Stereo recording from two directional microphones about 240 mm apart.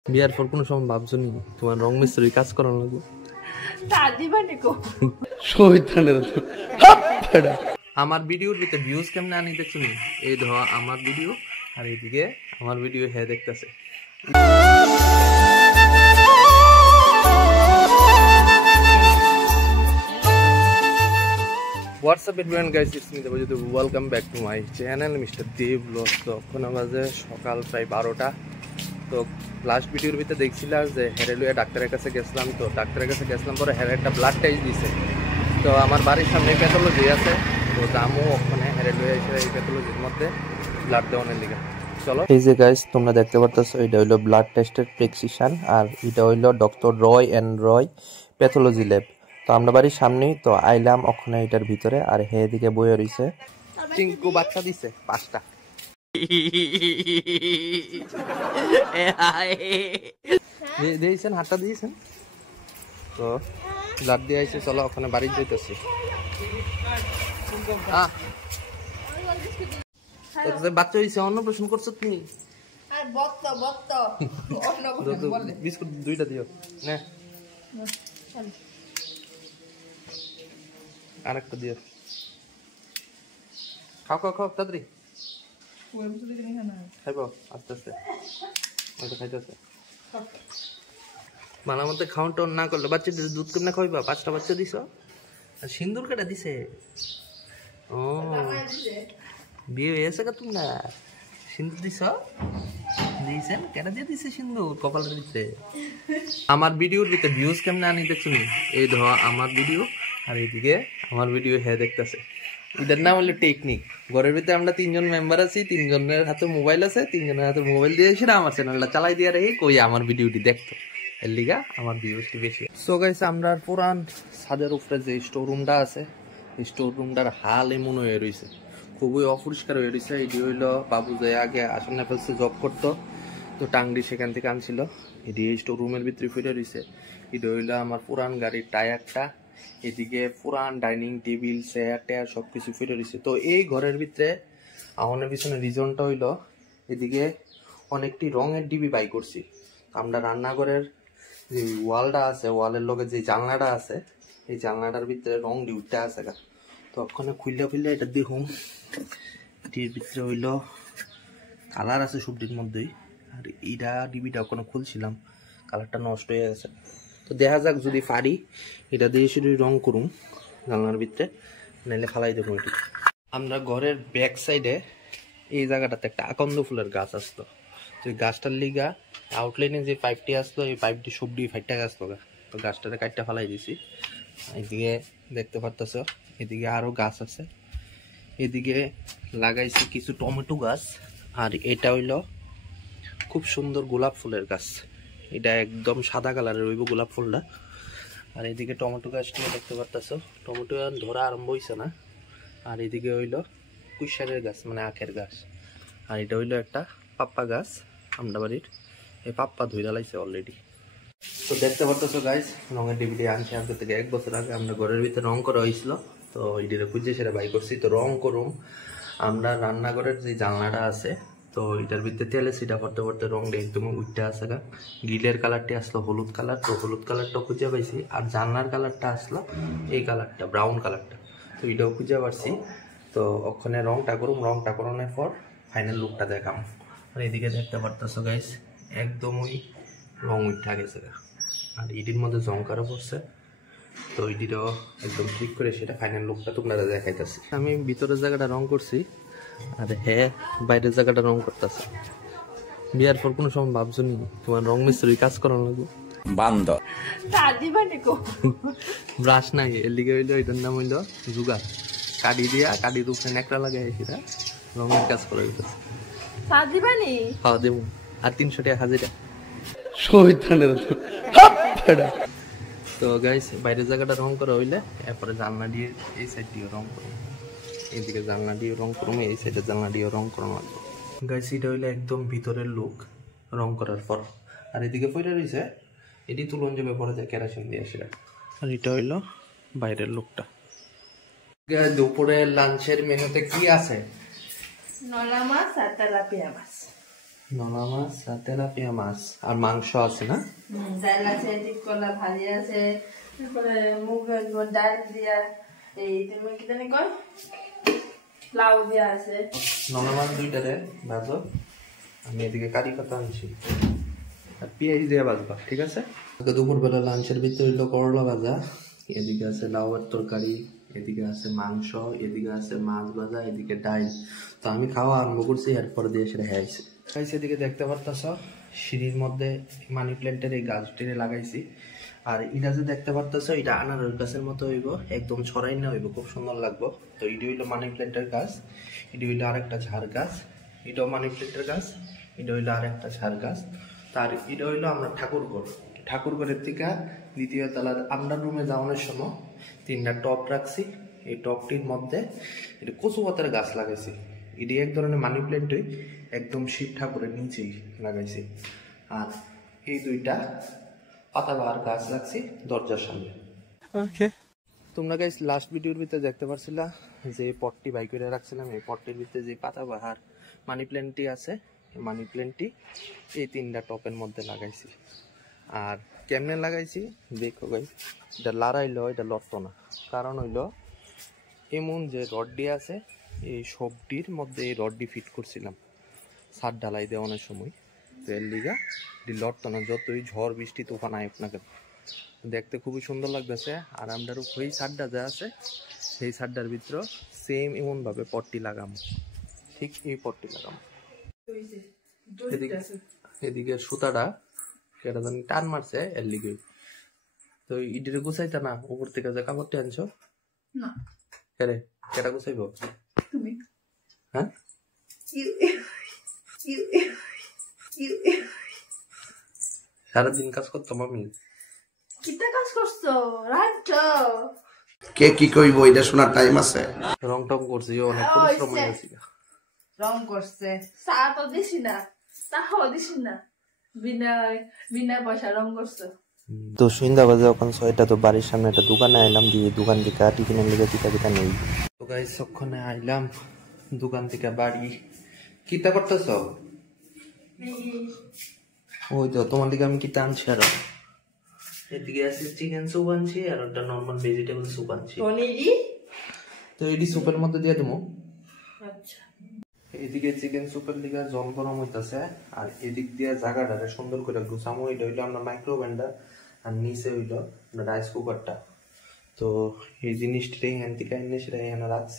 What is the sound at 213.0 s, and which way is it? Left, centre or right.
A man's voice, centre.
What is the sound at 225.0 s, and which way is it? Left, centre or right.
A man's voice, centre.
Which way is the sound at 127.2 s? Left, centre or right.
Left.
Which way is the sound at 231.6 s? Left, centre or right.
Centre.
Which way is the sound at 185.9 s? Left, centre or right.
Centre.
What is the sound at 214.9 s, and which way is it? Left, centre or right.
A man's voice, centre.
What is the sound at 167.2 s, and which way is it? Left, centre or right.
Speech, centre.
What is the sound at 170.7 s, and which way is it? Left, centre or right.
Speech, centre.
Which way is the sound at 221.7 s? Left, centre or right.
Centre.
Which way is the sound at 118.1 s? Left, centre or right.
Centre.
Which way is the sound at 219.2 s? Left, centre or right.
Centre.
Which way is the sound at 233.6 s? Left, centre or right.
Centre.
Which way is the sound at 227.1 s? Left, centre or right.
Centre.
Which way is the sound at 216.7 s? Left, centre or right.
Centre.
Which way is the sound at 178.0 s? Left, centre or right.
Centre.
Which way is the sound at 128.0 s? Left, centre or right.
Centre.